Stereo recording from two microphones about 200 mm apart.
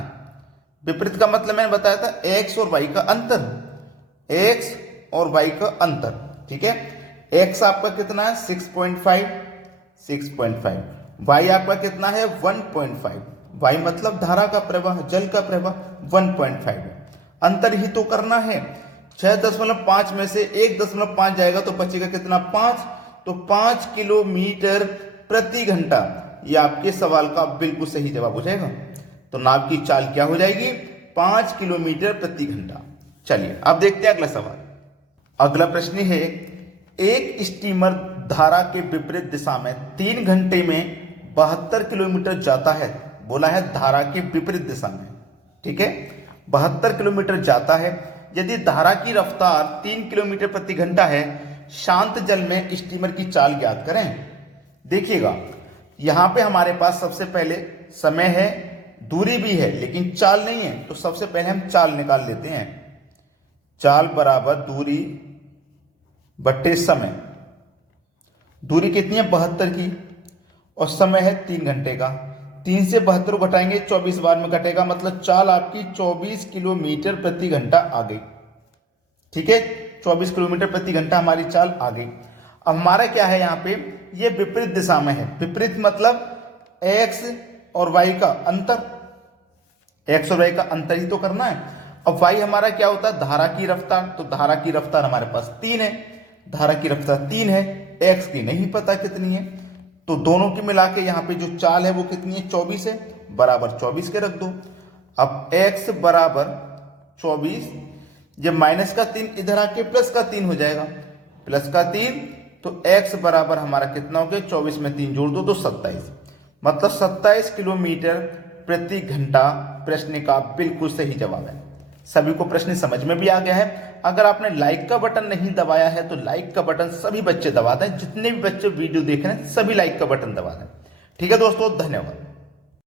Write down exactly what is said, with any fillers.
विपरीत का मतलब मैंने बताया था एक्स और वाई का अंतर, एक्स और वाई का अंतर, ठीक है। एक्स आपका कितना है six point five, six point five, Y आपका कितना है वन पॉइंट फाइव, वाई मतलब धारा का प्रवाह, जल का प्रवाह वन पॉइंट फाइव है। अंतर ही तो करना है, छह दशमलव पांच में से एक दशमलव पांच जाएगा तो बचेगा कितना पांच, तो पांच किलोमीटर प्रति घंटा, ये आपके सवाल का बिल्कुल सही जवाब हो जाएगा। तो नाव की चाल क्या हो जाएगी, पांच किलोमीटर प्रति घंटा। चलिए अब देखते हैं अगला सवाल। अगला प्रश्न है, एक स्टीमर धारा के विपरीत दिशा में तीन घंटे में बहत्तर किलोमीटर जाता है, बोला है धारा के विपरीत दिशा में, ठीक है, बहत्तर किलोमीटर जाता है। यदि धारा की रफ्तार तीन किलोमीटर प्रति घंटा है, शांत जल में स्टीमर की चाल ज्ञात करें। देखिएगा यहां पे हमारे पास सबसे पहले समय है, दूरी भी है, लेकिन चाल नहीं है, तो सबसे पहले हम चाल निकाल लेते हैं। चाल बराबर दूरी बट्टे समय। दूरी कितनी है बहत्तर की और समय है तीन घंटे का। तीन से बहत्तर को घटाएंगे चौबीस बार में घटेगा, मतलब चाल आपकी चौबीस किलोमीटर प्रति घंटा आ गई, ठीक है, चौबीस किलोमीटर प्रति घंटा हमारी चाल आ गई। अब हमारा क्या है यहाँ पे, ये विपरीत दिशा में है। विपरीत मतलब एक्स और वाई का अंतर, एक्स और वाई का अंतर ही तो करना है। अब वाई हमारा क्या होता है, धारा की रफ्तार, तो धारा की रफ्तार हमारे पास तीन है, धारा की रफ्तार तीन है, एक्स की नहीं पता कितनी है, तो दोनों की मिला के यहाँ पे जो चाल है वो कितनी है चौबीस है, बराबर चौबीस के रख दो। अब x बराबर चौबीस, जब माइनस का तीन इधर आके प्लस का तीन हो जाएगा, प्लस का तीन, तो x बराबर हमारा कितना हो गया, चौबीस में तीन जोड़ दो तो सत्ताईस, मतलब सत्ताईस किलोमीटर प्रति घंटा प्रश्न का बिल्कुल सही जवाब है। सभी को प्रश्न समझ में भी आ गया है। अगर आपने लाइक का बटन नहीं दबाया है तो लाइक का बटन सभी बच्चे दबा दें, जितने भी बच्चे वीडियो देख रहे हैं सभी लाइक का बटन दबा दें, ठीक है दोस्तों, धन्यवाद।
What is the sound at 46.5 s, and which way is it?
A man's voice, 15° left (ahead or behind).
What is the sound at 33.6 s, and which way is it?
A man's voice, centre (ahead or behind).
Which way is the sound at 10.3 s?
15° left (ahead or behind).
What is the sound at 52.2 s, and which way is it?
A man's voice, 15° left (ahead or behind).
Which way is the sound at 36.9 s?
15° left (ahead or behind).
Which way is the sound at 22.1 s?
15° left (ahead or behind).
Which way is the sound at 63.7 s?
15° left (ahead or behind).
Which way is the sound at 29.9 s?
10° left (ahead or behind).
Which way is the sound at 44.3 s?
15° left (ahead or behind).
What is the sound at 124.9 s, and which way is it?
A man's voice, 5° left (ahead or behind).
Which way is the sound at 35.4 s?
10° left (ahead or behind).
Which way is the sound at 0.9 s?
5° left (ahead or behind).